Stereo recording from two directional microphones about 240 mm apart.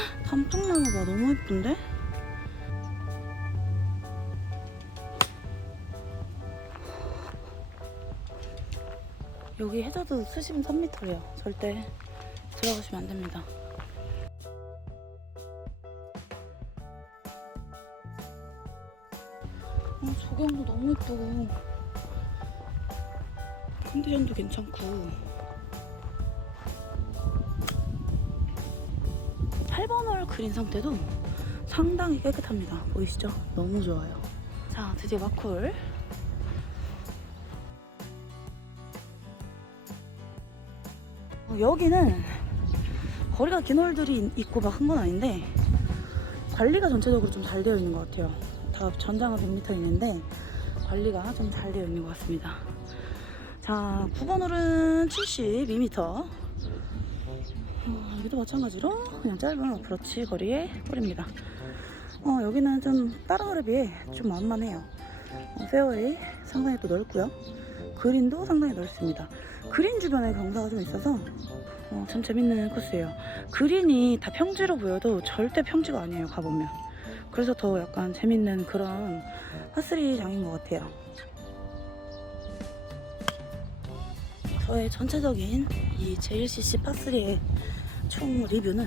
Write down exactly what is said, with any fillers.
단풍나무 봐, 너무 예쁜데? 여기 해저드 수심 삼 미터래요. 절대 들어가시면 안 됩니다. 어, 조경도 너무 예쁘고 컨디션도 괜찮고. 팔 번 홀 그린 상태도 상당히 깨끗합니다. 보이시죠? 너무 좋아요. 자, 드디어 마콜. 어, 여기는 거리가 긴 홀들이 있고 막 한 건 아닌데 관리가 전체적으로 좀 잘 되어 있는 것 같아요. 다 전장은 백 미터 있는데 관리가 좀 잘 되어 있는 것 같습니다. 자, 구 번 홀은 칠십이 미터. 어, 여기도 마찬가지로 그냥 짧은 어프로치 거리의 홀입니다. 어, 여기는 좀 다른 홀에 비해 좀 만만해요. 어, 페어웨이 상당히 또 넓고요. 그린도 상당히 넓습니다. 그린 주변에 경사가 좀 있어서 어, 참 재밌는 코스예요. 그린이 다 평지로 보여도 절대 평지가 아니에요, 가보면. 그래서 더 약간 재밌는 그런 파쓰리 장인 것 같아요. 저의 전체적인 이 제일씨씨 파쓰리의 총 리뷰는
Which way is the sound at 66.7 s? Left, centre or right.
Centre.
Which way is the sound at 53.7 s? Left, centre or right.
Centre.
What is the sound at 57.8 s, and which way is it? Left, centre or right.
A woman's voice, right.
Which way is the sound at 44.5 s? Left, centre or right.
Centre.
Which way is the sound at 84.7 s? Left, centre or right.
Centre.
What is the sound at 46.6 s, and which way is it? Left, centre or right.
Speech, centre.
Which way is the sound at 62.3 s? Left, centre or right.
Centre.